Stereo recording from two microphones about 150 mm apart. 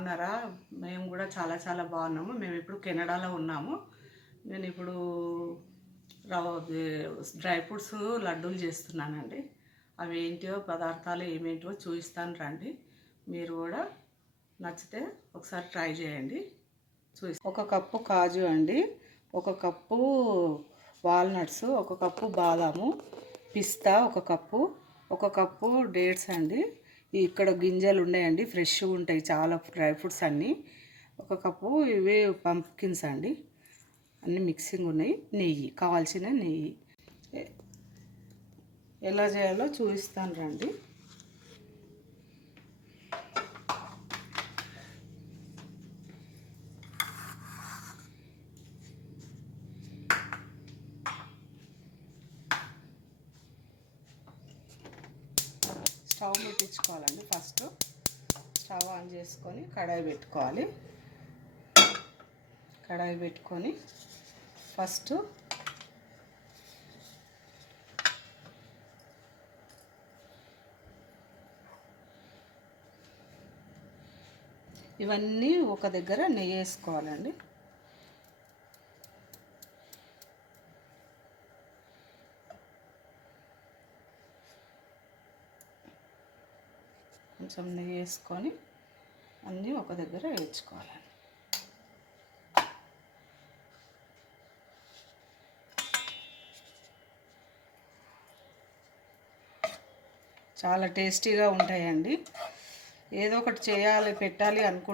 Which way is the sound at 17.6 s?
45° right (ahead or behind).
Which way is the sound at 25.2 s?
90° right.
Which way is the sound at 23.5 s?
65° right (ahead or behind).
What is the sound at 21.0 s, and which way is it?
Speech, 50° right (ahead or behind).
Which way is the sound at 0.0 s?
Centre (ahead or behind).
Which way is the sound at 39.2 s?
90° right.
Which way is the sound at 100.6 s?
80° right.